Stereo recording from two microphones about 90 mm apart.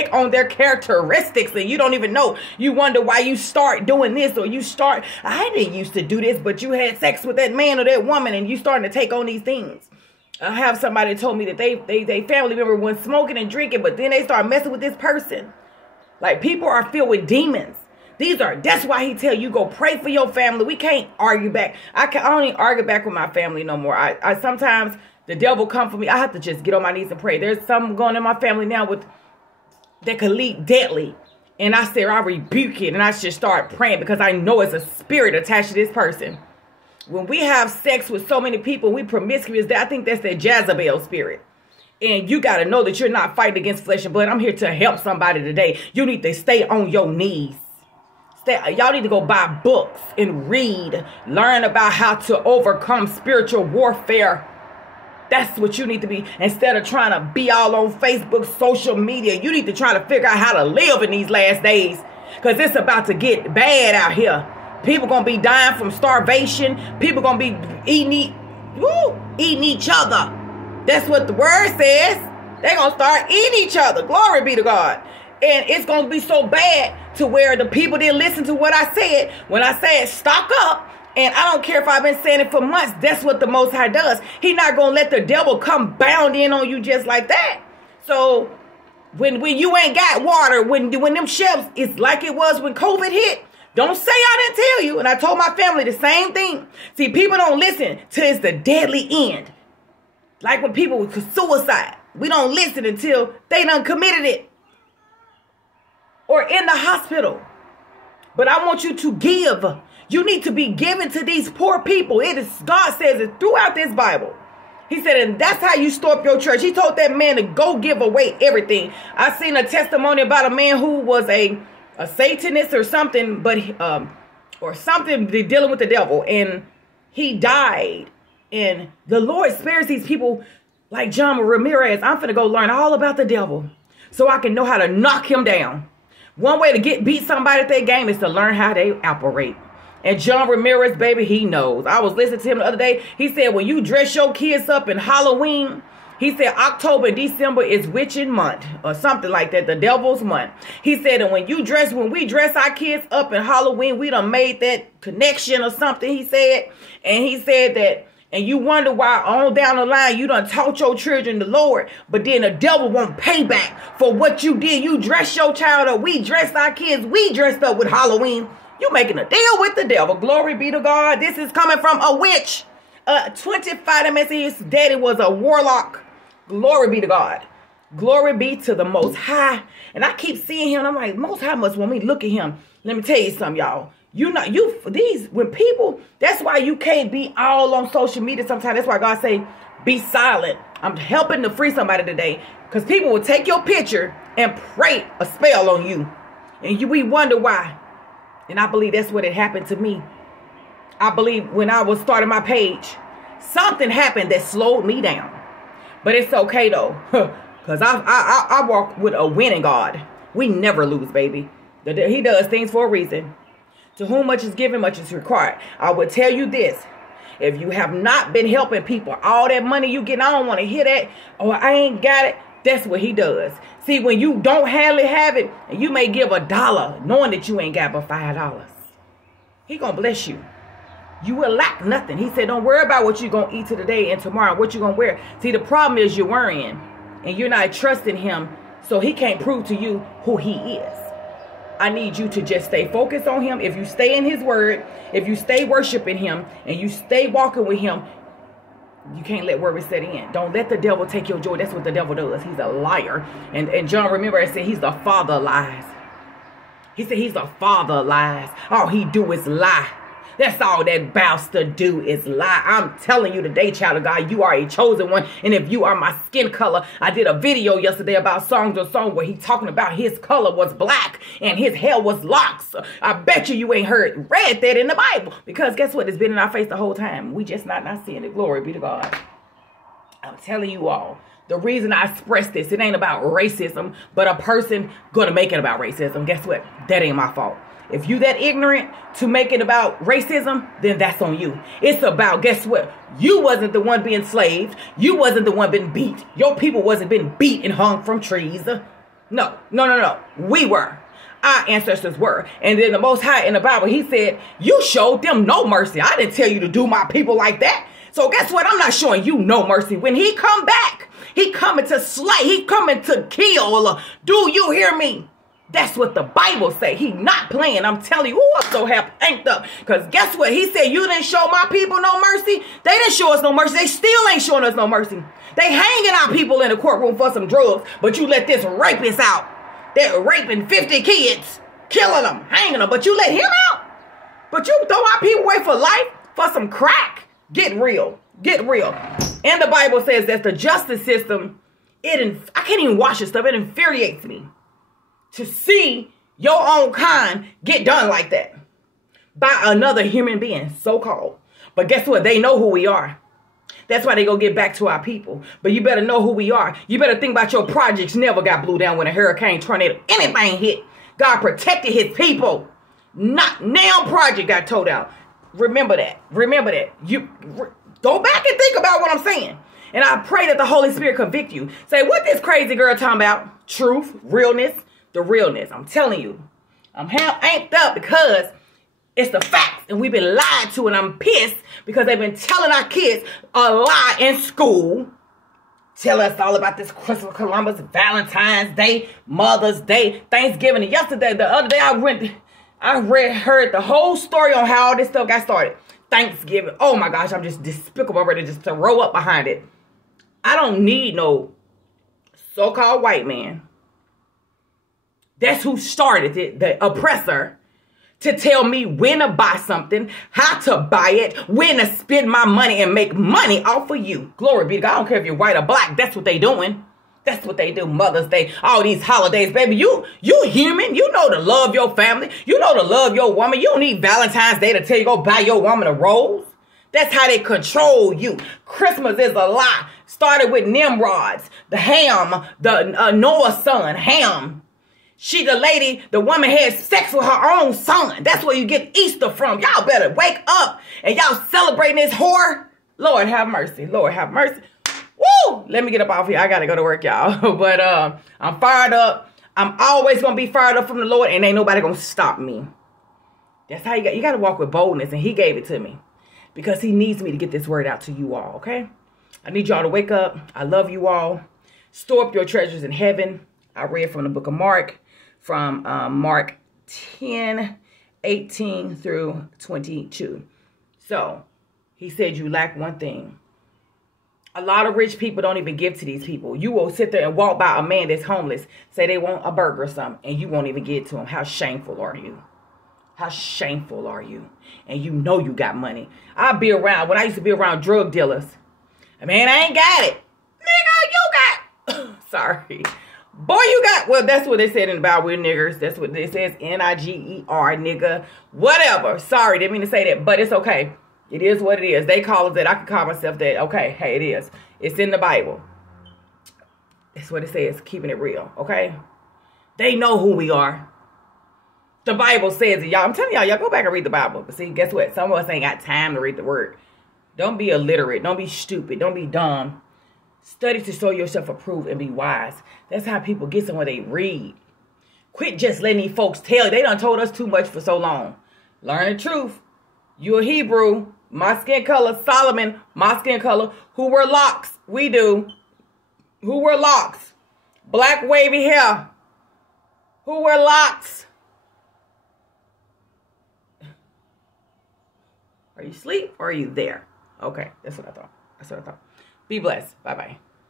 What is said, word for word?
on their characteristics and you don't even know. You wonder why you start doing this or you start, I didn't used to do this, but you had sex with that man or that woman and you starting to take on these things. I have somebody told me that they, they, they family member was smoking and drinking, but then they start messing with this person. Like, people are filled with demons. These are, that's why he tell you go pray for your family. We can't argue back. I, can, I don't even argue back with my family no more. I, I sometimes the devil come for me. I have to just get on my knees and pray. There's some going in my family now with that could lead deadly. And I said, I rebuke it. And I should start praying because I know it's a spirit attached to this person. When we have sex with so many people, we promiscuous, I think that's the Jezebel spirit. And you got to know that you're not fighting against flesh and blood. I'm here to help somebody today. You need to stay on your knees. Y'all need to go buy books and read. Learn about how to overcome spiritual warfare. That's what you need to be. Instead of trying to be all on Facebook, social media, you need to try to figure out how to live in these last days. Because it's about to get bad out here. People going to be dying from starvation. People going to be eating, woo, eating each other. That's what the word says. They're going to start eating each other. Glory be to God. And it's going to be so bad to where the people didn't listen to what I said. When I said stock up. And I don't care if I've been saying it for months. That's what the Most High does. He's not going to let the devil come bound in on you just like that. So when, when you ain't got water, when, when them shelves, it's like it was when COVID hit. Don't say I didn't tell you. And I told my family the same thing. See, people don't listen till it's the deadly end. Like when people with suicide. We don't listen until they done committed it. Or in the hospital. But I want you to give. You need to be given to these poor people. It is, God says it throughout this Bible. He said, and that's how you store up your church. He told that man to go give away everything. I seen a testimony about a man who was a, a Satanist or something, but um, or something dealing with the devil. And he died. And the Lord spares these people like John Ramirez. I'm finna go learn all about the devil so I can know how to knock him down. One way to get beat somebody at their game is to learn how they operate. And John Ramirez, baby, he knows. I was listening to him the other day. He said, when you dress your kids up in Halloween, he said October and December is witching month or something like that, the devil's month. He said, and when you dress, when we dress our kids up in Halloween, we done made that connection or something, he said. And he said that, and you wonder why on down the line you done taught your children the Lord, but then the devil won't pay back for what you did. You dress your child up. We dressed our kids. We dressed up with Halloween. You making a deal with the devil. Glory be to God. This is coming from a witch. Uh, twenty-five minutes. His daddy was a warlock. Glory be to God. Glory be to the Most High. And I keep seeing him. And I'm like, Most High must want me to look at him. Let me tell you something, y'all. You know, you these when people. That's why you can't be all on social media sometimes. That's why God say, be silent. I'm helping to free somebody today. Because people will take your picture and pray a spell on you. And you we wonder why. And I believe that's what it happened to me. I believe when I was starting my page, something happened that slowed me down. But it's okay though. Because I, I, I walk with a winning God. We never lose, baby. He does things for a reason. To whom much is given, much is required. I will tell you this. If you have not been helping people, all that money you get, I don't want to hear that. Oh, I ain't got it. That's what he does. See, when you don't hardly have it, and you may give a dollar knowing that you ain't got but five dollars. He gonna bless you. You will lack nothing. He said, don't worry about what you're gonna eat today and tomorrow, what you're gonna wear. See, the problem is you're worrying and you're not trusting him, so he can't prove to you who he is. I need you to just stay focused on him. If you stay in his word, if you stay worshiping him and you stay walking with him, you can't let worry set in. Don't let the devil take your joy. That's what the devil does. He's a liar. And, and John, remember I said he's the father of lies. He said he's the father of lies. All he do is lie. That's all that bastard do is lie. I'm telling you today, child of God, you are a chosen one. And if you are my skin color, I did a video yesterday about Songs of Song where he talking about his color was black and his hair was locks. I bet you you ain't heard, read that in the Bible. Because guess what? It's been in our face the whole time. We just not, not seeing it. Glory be to God. I'm telling you all, the reason I express this, it ain't about racism, but a person gonna make it about racism. Guess what? That ain't my fault. If you that ignorant to make it about racism, then that's on you. It's about, guess what? You wasn't the one being enslaved. You wasn't the one being beat. Your people wasn't being beat and hung from trees. No, no, no, no. We were. Our ancestors were. And then the Most High in the Bible, he said, you showed them no mercy. I didn't tell you to do my people like that. So guess what? I'm not showing you no mercy. When he come back, he coming to slay. He coming to kill. Do you hear me? That's what the Bible say. He not playing. I'm telling you. Ooh, I'm so happy, amped up. Because guess what? He said, you didn't show my people no mercy. They didn't show us no mercy. They still ain't showing us no mercy. They hanging our people in the courtroom for some drugs. But you let this rapist out. They're raping fifty kids. Killing them. Hanging them. But you let him out. But you throw our people away for life for some crack. Get real. Get real. And the Bible says that the justice system, it I can't even watch this stuff. It infuriates me to see your own kind get done like that by another human being, so-called. But guess what? They know who we are. That's why they go get back to our people. But you better know who we are. You better think about your projects never got blew down when a hurricane, tornado, anything hit. God protected his people. Not now project got towed out. Remember that. Remember that. You go back and think about what I'm saying. And I pray that the Holy Spirit convict you. Say, what this crazy girl talking about? Truth, realness. The realness. I'm telling you. I'm amped up because it's the facts. And we've been lied to. And I'm pissed because they've been telling our kids a lie in school. Tell us all about this Christopher Columbus, Valentine's Day, Mother's Day, Thanksgiving. And yesterday, the other day, I went, I read, heard the whole story on how all this stuff got started. Thanksgiving. Oh my gosh, I'm just despicable, ready just to roll up behind it. I don't need no so-called white man. That's who started it, the oppressor, to tell me when to buy something, how to buy it, when to spend my money and make money off of you. Glory be to God. I don't care if you're white or black. That's what they doing. That's what they do. Mother's Day, all these holidays, baby. You, you human. You know to love your family. You know to love your woman. You don't need Valentine's Day to tell you go buy your woman a rose. That's how they control you. Christmas is a lie. Started with Nimrods, the Ham, the uh, Noah's son, Ham. She, the lady, the woman had sex with her own son. That's where you get Easter from. Y'all better wake up and y'all celebrating this whore. Lord have mercy. Lord have mercy. Woo! Let me get up off here. I got to go to work, y'all. But uh, I'm fired up. I'm always going to be fired up from the Lord, and ain't nobody going to stop me. That's how you got, you got to walk with boldness, and he gave it to me because he needs me to get this word out to you all, okay? I need y'all to wake up. I love you all. Store up your treasures in heaven. I read from the book of Mark. From um, Mark ten, eighteen through twenty-two. So, he said you lack one thing. A lot of rich people don't even give to these people. You will sit there and walk by a man that's homeless, say they want a burger or something, and you won't even get to him. How shameful are you? How shameful are you? And you know you got money. I'll be around, when I used to be around drug dealers, man, I ain't got it. Nigga, you got, sorry. Boy, you got, well, that's what they said in the Bible, we're niggers. That's what it says, N I G E R, nigga. Whatever. Sorry, didn't mean to say that, but it's okay. It is what it is. They call it that. I can call myself that. Okay, hey, it is. It's in the Bible. That's what it says, keeping it real, okay? They know who we are. The Bible says it, y'all. I'm telling y'all, y'all go back and read the Bible. But see, guess what? Some of us ain't got time to read the word. Don't be illiterate. Don't be stupid. Don't be dumb. Study to show yourself approved and be wise. That's how people get somewhere they read. Quit just letting these folks tell you. They done told us too much for so long. Learn the truth. You a Hebrew. My skin color. Solomon. My skin color. Who wear locks? We do. Who wear locks? Black wavy hair. Who wear locks? Are you asleep or are you there? Okay. That's what I thought. That's what I thought. Be blessed. Bye-bye.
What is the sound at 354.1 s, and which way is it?
Speech, 10° left (ahead or behind).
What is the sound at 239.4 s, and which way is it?
Speech, 5° left (ahead or behind).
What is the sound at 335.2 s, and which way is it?
Speech, 15° left (ahead or behind).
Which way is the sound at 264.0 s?
5° left (ahead or behind).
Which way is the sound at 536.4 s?
Centre (ahead or behind).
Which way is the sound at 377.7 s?
5° left (ahead or behind).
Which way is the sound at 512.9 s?
Centre (ahead or behind).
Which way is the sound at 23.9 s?
Centre (ahead or behind).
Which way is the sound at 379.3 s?
5° right (ahead or behind).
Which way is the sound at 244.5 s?
10° left (ahead or behind).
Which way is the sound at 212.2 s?
Centre (ahead or behind).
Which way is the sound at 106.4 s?
Centre (ahead or behind).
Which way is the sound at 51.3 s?
Centre (ahead or behind).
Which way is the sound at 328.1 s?
5° left (ahead or behind).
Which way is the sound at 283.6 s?
Centre (ahead or behind).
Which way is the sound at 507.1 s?
Centre (ahead or behind).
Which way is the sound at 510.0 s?
Centre (ahead or behind).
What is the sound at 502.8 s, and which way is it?
Speech, centre (ahead or behind).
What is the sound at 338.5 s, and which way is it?
Speech, centre (ahead or behind).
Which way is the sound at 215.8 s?
5° left (ahead or behind).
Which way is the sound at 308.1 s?
Centre (ahead or behind).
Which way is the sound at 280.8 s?
5° right (ahead or behind).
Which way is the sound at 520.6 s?
Centre (ahead or behind).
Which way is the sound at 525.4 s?
5° right (ahead or behind).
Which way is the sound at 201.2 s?
Centre (ahead or behind).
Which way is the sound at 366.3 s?
5° right (ahead or behind).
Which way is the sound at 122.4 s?
Centre (ahead or behind).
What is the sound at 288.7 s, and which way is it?
A man's voice, 5° left (ahead or behind).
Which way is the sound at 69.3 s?
Centre (ahead or behind).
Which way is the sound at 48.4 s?
Centre (ahead or behind).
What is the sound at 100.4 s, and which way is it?
A man's voice, centre (ahead or behind).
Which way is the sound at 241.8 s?
Centre (ahead or behind).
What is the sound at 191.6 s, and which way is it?
Speech, centre (ahead or behind).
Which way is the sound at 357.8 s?
15° left (ahead or behind).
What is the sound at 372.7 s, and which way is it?
Speech, 10° left (ahead or behind).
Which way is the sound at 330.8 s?
10° left (ahead or behind).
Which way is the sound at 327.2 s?
20° left (ahead or behind).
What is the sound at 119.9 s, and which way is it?
A man's voice, 5° right (ahead or behind).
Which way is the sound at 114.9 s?
Centre (ahead or behind).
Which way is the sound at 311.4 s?
10° left (ahead or behind).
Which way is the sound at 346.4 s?
Centre (ahead or behind).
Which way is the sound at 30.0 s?
Centre (ahead or behind).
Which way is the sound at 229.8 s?
Centre (ahead or behind).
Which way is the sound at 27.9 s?
10° right (ahead or behind).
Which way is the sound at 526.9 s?
5° right (ahead or behind).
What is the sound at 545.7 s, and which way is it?
Speech, centre (ahead or behind).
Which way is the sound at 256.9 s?
5° left (ahead or behind).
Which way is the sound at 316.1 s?
20° left (ahead or behind).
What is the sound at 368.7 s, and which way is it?
Speech, centre (ahead or behind).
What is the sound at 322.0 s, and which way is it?
A woman's voice, 5° left (ahead or behind).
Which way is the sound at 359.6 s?
5° left (ahead or behind).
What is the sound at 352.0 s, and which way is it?
Speech, 10° left (ahead or behind).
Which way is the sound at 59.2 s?
Centre (ahead or behind).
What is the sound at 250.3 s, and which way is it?
Speech, 5° left (ahead or behind).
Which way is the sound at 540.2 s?
Centre (ahead or behind).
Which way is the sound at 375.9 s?
Centre (ahead or behind).